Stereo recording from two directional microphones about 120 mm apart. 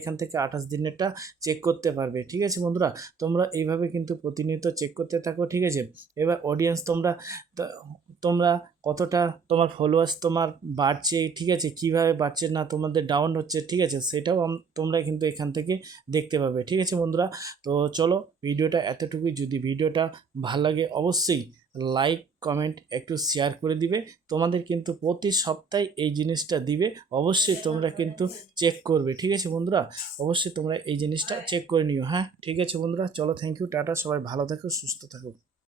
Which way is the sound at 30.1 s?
45° right (ahead or behind).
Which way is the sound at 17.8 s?
35° right (ahead or behind).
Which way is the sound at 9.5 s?
50° right (ahead or behind).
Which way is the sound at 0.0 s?
25° right (ahead or behind).